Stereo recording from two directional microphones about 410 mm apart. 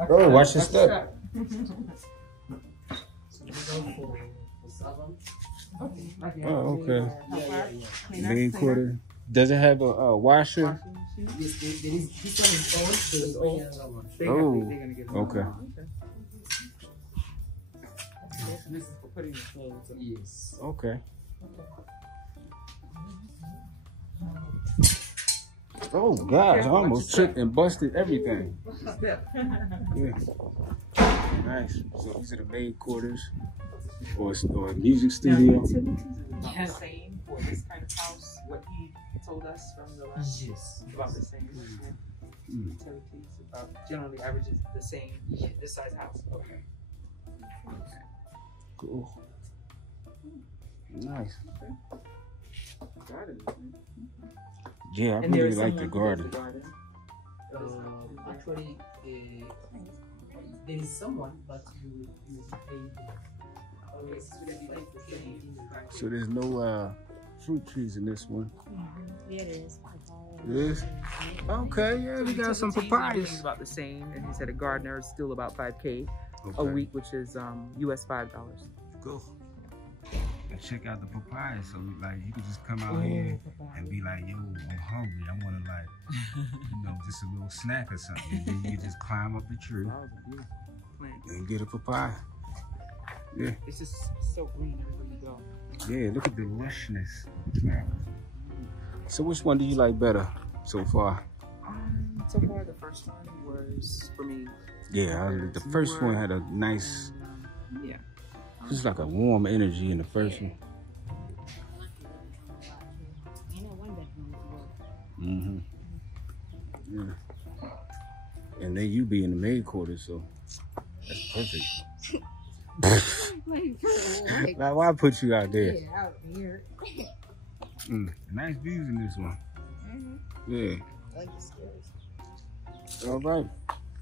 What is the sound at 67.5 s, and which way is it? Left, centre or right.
Speech, centre.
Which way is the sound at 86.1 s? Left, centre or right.
Centre.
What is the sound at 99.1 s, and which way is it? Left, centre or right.
Speech, centre.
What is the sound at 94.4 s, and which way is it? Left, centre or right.
Speech, right.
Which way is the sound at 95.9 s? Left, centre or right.
Centre.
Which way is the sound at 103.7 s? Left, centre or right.
Centre.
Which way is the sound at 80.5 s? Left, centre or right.
Centre.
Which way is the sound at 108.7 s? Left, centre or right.
Centre.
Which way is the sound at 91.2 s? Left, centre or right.
Centre.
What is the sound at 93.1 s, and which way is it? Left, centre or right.
Music, centre.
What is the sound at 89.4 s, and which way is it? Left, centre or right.
Music, centre.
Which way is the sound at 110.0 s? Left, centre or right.
Right.